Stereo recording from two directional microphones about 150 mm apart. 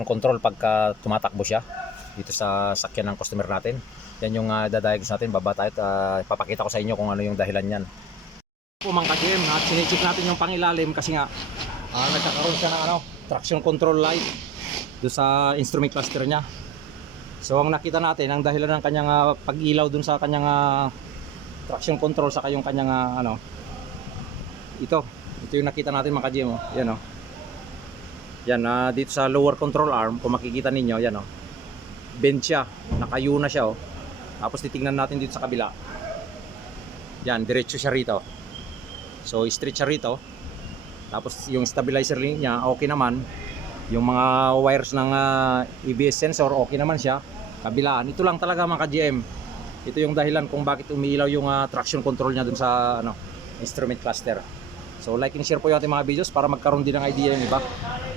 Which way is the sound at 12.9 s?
40° right (ahead or behind).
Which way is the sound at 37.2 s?
15° right (ahead or behind).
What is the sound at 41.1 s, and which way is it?
A man's voice, 20° right (ahead or behind).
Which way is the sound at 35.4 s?
25° right (ahead or behind).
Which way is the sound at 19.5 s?
35° right (ahead or behind).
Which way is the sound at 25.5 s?
25° right (ahead or behind).